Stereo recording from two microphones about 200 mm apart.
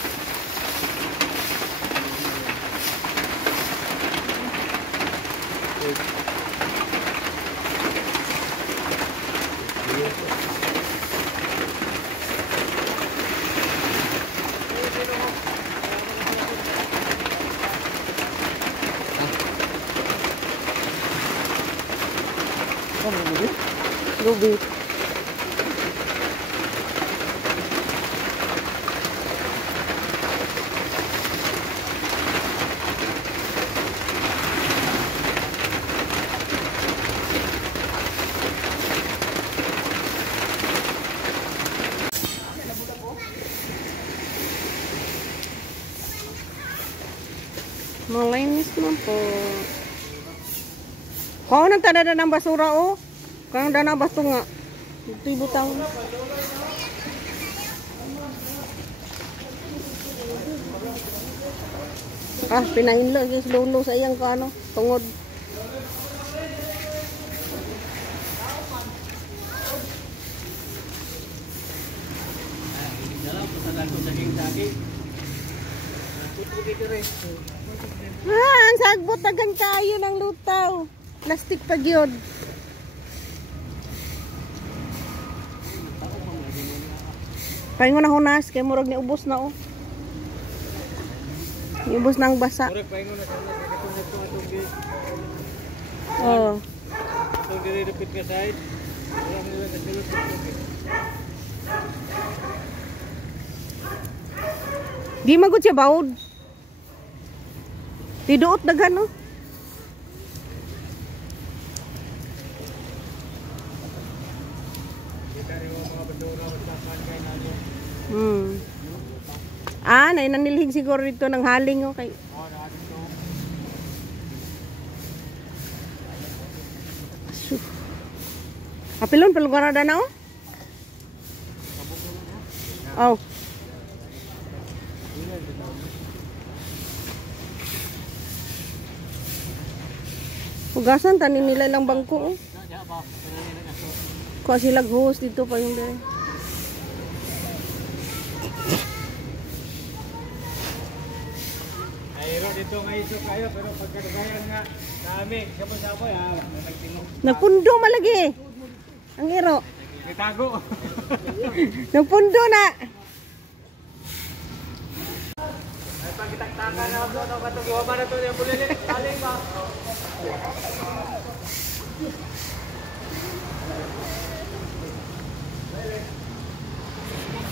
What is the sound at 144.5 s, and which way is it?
Speech, 25° right (ahead or behind).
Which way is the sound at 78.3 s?
15° left (ahead or behind).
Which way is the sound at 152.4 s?
40° left (ahead or behind).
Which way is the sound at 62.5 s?
20° left (ahead or behind).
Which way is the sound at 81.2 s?
20° left (ahead or behind).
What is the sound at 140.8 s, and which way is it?
Speech, 15° right (ahead or behind).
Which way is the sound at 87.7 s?
10° left (ahead or behind).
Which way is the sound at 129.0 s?
10° left (ahead or behind).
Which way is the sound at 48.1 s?
Centre (ahead or behind).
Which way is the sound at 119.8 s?
Centre (ahead or behind).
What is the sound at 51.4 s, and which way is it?
Speech, 10° left (ahead or behind).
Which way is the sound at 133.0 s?
10° right (ahead or behind).